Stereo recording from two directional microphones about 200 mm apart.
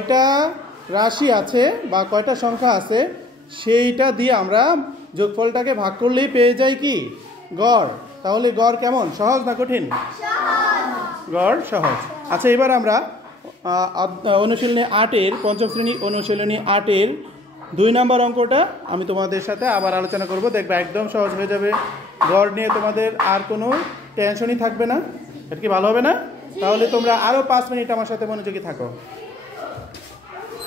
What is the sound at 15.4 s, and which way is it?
Speech, 30° right (ahead or behind).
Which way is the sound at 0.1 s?
20° right (ahead or behind).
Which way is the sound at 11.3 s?
10° right (ahead or behind).